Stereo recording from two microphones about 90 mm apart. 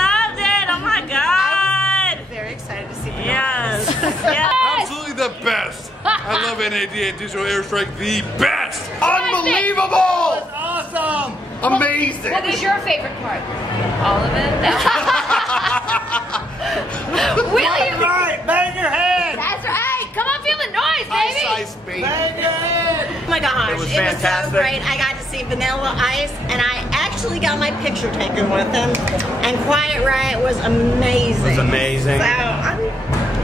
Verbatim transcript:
Loved it! Oh my god! I was very excited to see it. Yes. Yes. Absolutely the best. I love N A D A Digital Airstrike, the best. Unbelievable! That's awesome. Amazing. What was your favorite part? All of it. William. Right, bang your head. That's right. Come on, feel the noise, baby. Ice, ice, baby. Bang your head. Oh my gosh, it was, it was so great. I got to see Vanilla Ice, and I actually got my picture taken with him. And Quiet Riot was amazing. It was amazing. So I'm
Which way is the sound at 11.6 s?
15° left (ahead or behind).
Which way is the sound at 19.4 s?
25° left (ahead or behind).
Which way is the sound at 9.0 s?
15° left (ahead or behind).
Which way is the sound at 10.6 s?
20° right (ahead or behind).